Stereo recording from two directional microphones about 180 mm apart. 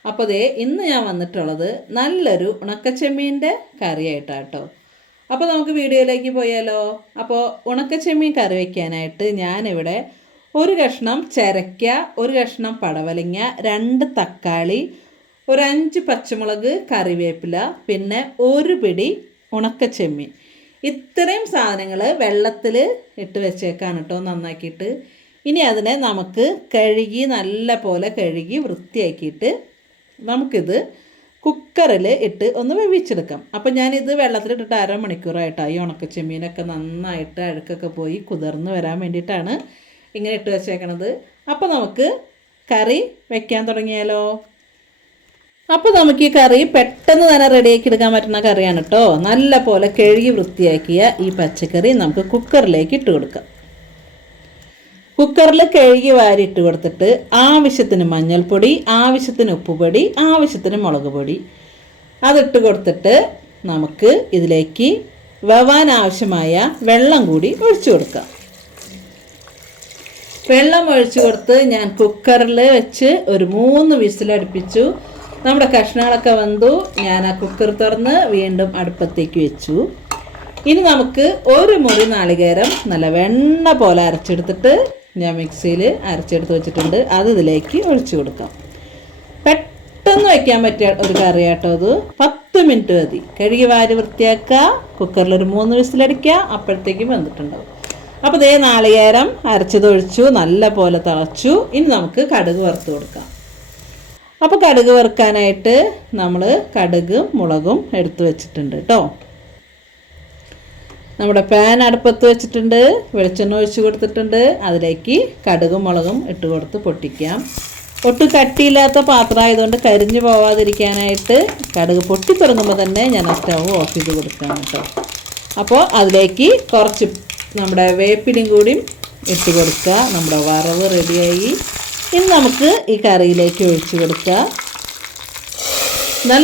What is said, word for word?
അപ്പോൾ ദേ ഇന്ന് ഞാൻ വന്നിട്ടുള്ളത് നല്ലൊരു ഉണക്കച്ചെമ്മീൻ്റെ കറിയായിട്ടാണ് കേട്ടോ. അപ്പോൾ നമുക്ക് വീഡിയോയിലേക്ക് പോയാലോ. അപ്പോൾ ഉണക്കച്ചെമ്മീൻ കറി വയ്ക്കാനായിട്ട് ഞാനിവിടെ ഒരു കഷ്ണം ചിരക്ക, ഒരു കഷ്ണം പടവലങ്ങ, രണ്ട് തക്കാളി, ഒരു അഞ്ച് പച്ചമുളക്, കറിവേപ്പില, പിന്നെ ഒരു പിടി ഉണക്കച്ചെമ്മീൻ, ഇത്രയും സാധനങ്ങൾ വെള്ളത്തിൽ ഇട്ട് വെച്ചേക്കാണ് കേട്ടോ നന്നാക്കിയിട്ട്. ഇനി അതിനെ നമുക്ക് കഴുകി നല്ല പോലെ കഴുകി വൃത്തിയാക്കിയിട്ട് നമുക്കിത് കുക്കറിൽ ഇട്ട് ഒന്ന് വേവിച്ചെടുക്കാം. അപ്പോൾ ഞാനിത് വെള്ളത്തിലിട്ടിട്ട് അരമണിക്കൂറായിട്ടാണ് ഈ ഉണക്കച്ചെമ്മീനൊക്കെ നന്നായിട്ട് അഴുക്കൊക്കെ പോയി കുതിർന്ന് വരാൻ വേണ്ടിയിട്ടാണ് ഇങ്ങനെ ഇട്ട് വെച്ചേക്കണത്. അപ്പോൾ നമുക്ക് കറി വെക്കാൻ തുടങ്ങിയാലോ. അപ്പോൾ നമുക്ക് ഈ കറി പെട്ടെന്ന് തന്നെ റെഡിയാക്കി എടുക്കാൻ പറ്റുന്ന കറിയാണ് കേട്ടോ. നല്ല പോലെ കഴുകി വൃത്തിയാക്കിയ ഈ പച്ചക്കറി നമുക്ക് കുക്കറിലേക്ക് ഇട്ട് കൊടുക്കാം. കുക്കറിൽ കഴുകി വാരി ഇട്ട് കൊടുത്തിട്ട് ആവശ്യത്തിന് മഞ്ഞൾപ്പൊടി, ആവശ്യത്തിന് ഉപ്പുപൊടി, ആവശ്യത്തിന് മുളക് പൊടി അതിട്ട് കൊടുത്തിട്ട് നമുക്ക് ഇതിലേക്ക് വേവാൻ ആവശ്യമായ വെള്ളം കൂടി ഒഴിച്ചു കൊടുക്കാം. വെള്ളം ഒഴിച്ചു കൊടുത്ത് ഞാൻ കുക്കറിൽ വെച്ച് ഒരു മൂന്ന് വിസിലടുപ്പിച്ചു. നമ്മുടെ കഷ്ണങ്ങളൊക്കെ വെന്തു. ഞാൻ ആ കുക്കർ തുറന്ന് വീണ്ടും അടുപ്പത്തേക്ക് വെച്ചു. ഇനി നമുക്ക് ഒരു മുറി നാളികേരം നല്ല വെണ്ണ പോലെ അരച്ചെടുത്തിട്ട് ഞാൻ മിക്സിയിൽ അരച്ചെടുത്ത് വെച്ചിട്ടുണ്ട്. അത് ഇതിലേക്ക് ഒഴിച്ചു കൊടുക്കാം. പെട്ടെന്ന് വയ്ക്കാൻ പറ്റിയ ഒരു കറി കേട്ടോ അത്. പത്ത് മിനിറ്റ് മതി. കഴുകി വാരി വൃത്തിയാക്കുക, കുക്കറിലൊരു മൂന്ന് വിസിലടിക്കുക, അപ്പോഴത്തേക്കും വെന്തിട്ടുണ്ടാവും. അപ്പോൾ ഇതേ നാളികേരം അരച്ചത് ഒഴിച്ചു, നല്ല പോലെ തിളച്ചു. ഇനി നമുക്ക് കടുക് വറുത്ത് കൊടുക്കാം. അപ്പോൾ കടുക് വറുക്കാനായിട്ട് നമ്മൾ കടുകും മുളകും എടുത്ത് വെച്ചിട്ടുണ്ട് കേട്ടോ. നമ്മുടെ പാൻ അടുപ്പത്ത് വെച്ചിട്ടുണ്ട്. വെളിച്ചെണ്ണ ഒഴിച്ച് കൊടുത്തിട്ടുണ്ട്. അതിലേക്ക് കടുകും മുളകും ഇട്ട് കൊടുത്ത് പൊട്ടിക്കാം. ഒട്ടും കട്ടിയില്ലാത്ത പാത്രം ആയതുകൊണ്ട് കരിഞ്ഞു പോവാതിരിക്കാനായിട്ട് കടുക് പൊട്ടി തുടങ്ങുമ്പോൾ തന്നെ ഞാൻ ആ സ്റ്റവ് ഓഫ് ചെയ്ത് കൊടുക്കാം കേട്ടോ. അപ്പോൾ അതിലേക്ക് കുറച്ച് നമ്മുടെ വേപ്പിലയും കൂടിയും ഇട്ട് കൊടുക്കുക. നമ്മുടെ വറവ് റെഡിയായി. ഇനി നമുക്ക് ഈ കറിയിലേക്ക് ഒഴിച്ച് കൊടുക്കുക.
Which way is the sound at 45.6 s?
50° right (ahead or behind).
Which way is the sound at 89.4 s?
40° right (ahead or behind).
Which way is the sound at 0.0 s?
45° right (ahead or behind).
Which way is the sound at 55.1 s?
40° right (ahead or behind).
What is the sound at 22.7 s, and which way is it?
A woman's voice, 45° right (ahead or behind).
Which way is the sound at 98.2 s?
45° right (ahead or behind).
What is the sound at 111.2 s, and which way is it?
Speech, 40° right (ahead or behind).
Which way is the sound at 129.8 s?
40° right (ahead or behind).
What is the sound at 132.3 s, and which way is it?
Speech, 40° right (ahead or behind).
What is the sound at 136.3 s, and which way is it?
Speech, 45° right (ahead or behind).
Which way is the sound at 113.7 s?
45° right (ahead or behind).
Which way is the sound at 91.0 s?
40° right (ahead or behind).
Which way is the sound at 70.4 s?
50° right (ahead or behind).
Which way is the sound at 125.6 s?
35° right (ahead or behind).